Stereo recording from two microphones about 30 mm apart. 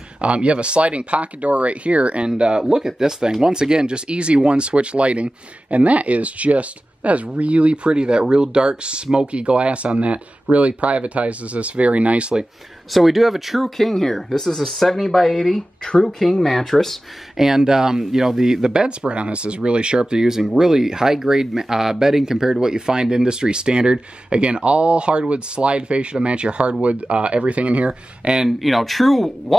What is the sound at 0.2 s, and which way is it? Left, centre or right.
Speech, right.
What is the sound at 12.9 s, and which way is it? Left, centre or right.
Speech, centre.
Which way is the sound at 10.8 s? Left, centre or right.
Right.